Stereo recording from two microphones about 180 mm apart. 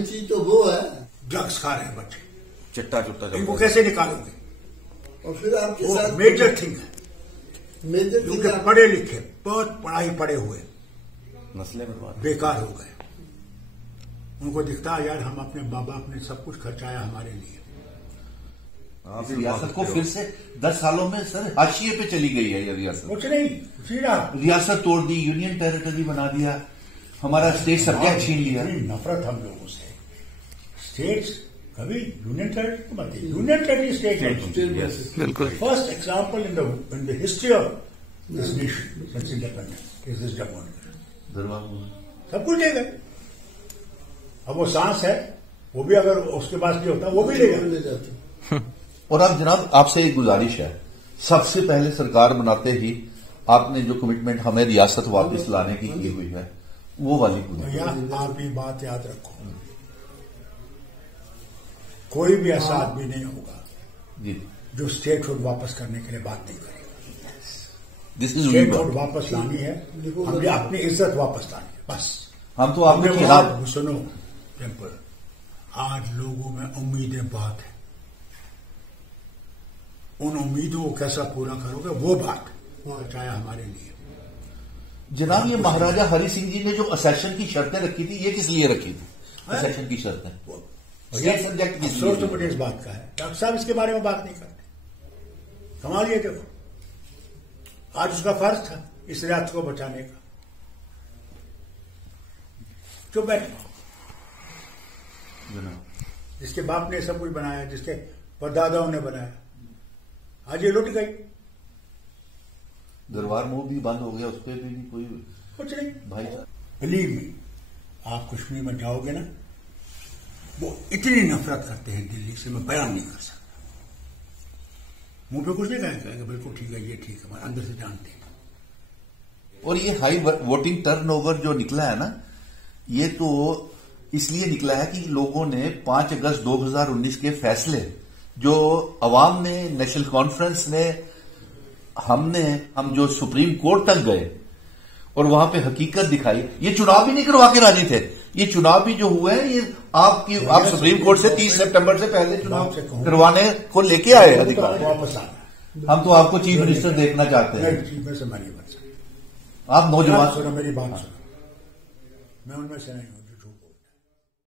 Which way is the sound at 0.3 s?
45° right (ahead or behind).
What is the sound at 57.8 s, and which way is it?
A man's voice, centre (ahead or behind).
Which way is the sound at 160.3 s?
10° right (ahead or behind).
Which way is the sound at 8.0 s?
10° right (ahead or behind).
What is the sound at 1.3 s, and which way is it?
A man's voice, centre (ahead or behind).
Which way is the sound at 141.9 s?
15° left (ahead or behind).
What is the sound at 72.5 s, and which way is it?
A man's voice, 30° left (ahead or behind).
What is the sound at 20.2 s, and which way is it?
A man's voice, 30° left (ahead or behind).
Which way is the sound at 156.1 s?
30° left (ahead or behind).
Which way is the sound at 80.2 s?
10° right (ahead or behind).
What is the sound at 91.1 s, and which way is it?
A man's voice, 30° left (ahead or behind).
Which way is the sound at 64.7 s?
10° right (ahead or behind).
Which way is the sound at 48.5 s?
5° left (ahead or behind).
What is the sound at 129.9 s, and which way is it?
A man's voice, 30° left (ahead or behind).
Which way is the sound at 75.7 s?
10° right (ahead or behind).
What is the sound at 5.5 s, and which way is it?
A man's voice, 10° right (ahead or behind).